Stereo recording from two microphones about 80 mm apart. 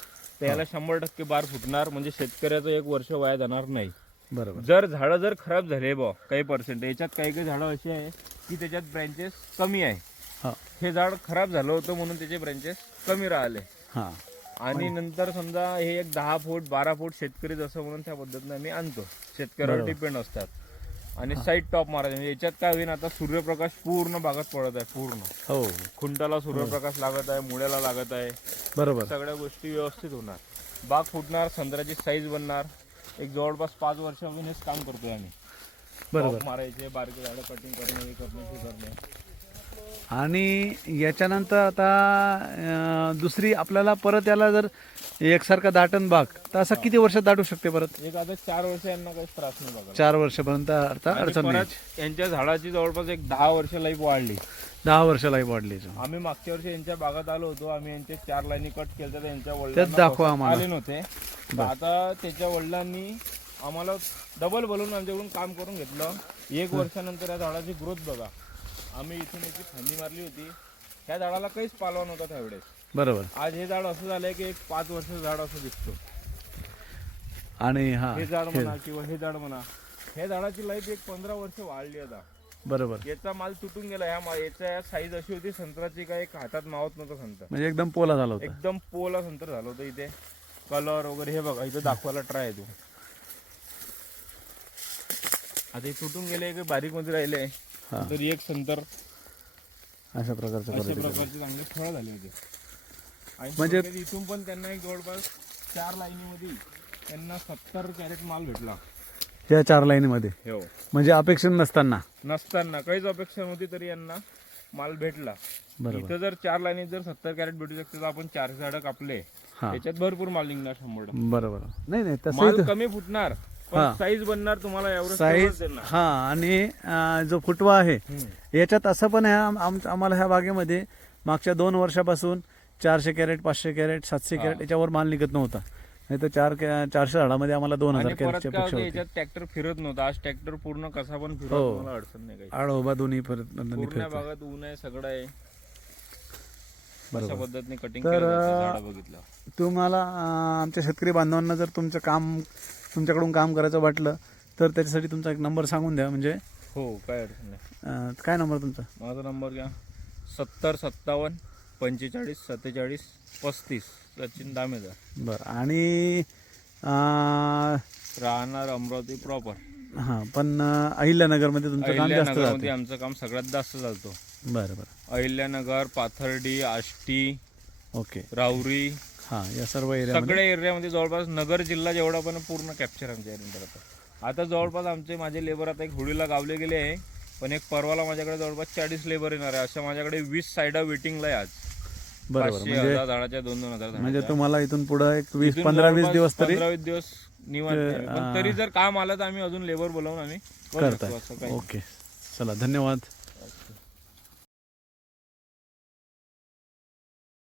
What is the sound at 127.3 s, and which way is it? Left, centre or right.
Speech, centre.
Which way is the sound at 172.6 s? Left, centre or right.
Left.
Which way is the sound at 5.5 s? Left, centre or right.
Centre.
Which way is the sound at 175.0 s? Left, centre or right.
Left.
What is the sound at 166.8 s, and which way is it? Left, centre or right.
Speech, left.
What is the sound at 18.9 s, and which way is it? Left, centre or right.
Speech, left.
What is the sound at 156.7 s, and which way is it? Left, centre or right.
Speech, left.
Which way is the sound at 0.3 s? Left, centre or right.
Centre.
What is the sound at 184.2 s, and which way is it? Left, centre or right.
Speech, left.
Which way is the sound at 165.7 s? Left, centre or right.
Left.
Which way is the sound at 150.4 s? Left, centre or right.
Left.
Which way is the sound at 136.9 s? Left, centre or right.
Left.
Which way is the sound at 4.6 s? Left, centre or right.
Centre.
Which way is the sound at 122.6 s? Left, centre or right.
Centre.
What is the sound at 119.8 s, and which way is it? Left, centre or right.
Speech, left.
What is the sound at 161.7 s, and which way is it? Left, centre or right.
Speech, left.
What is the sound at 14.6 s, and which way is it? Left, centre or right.
Speech, left.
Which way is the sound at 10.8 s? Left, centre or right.
Left.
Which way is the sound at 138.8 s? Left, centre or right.
Left.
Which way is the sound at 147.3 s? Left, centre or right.
Left.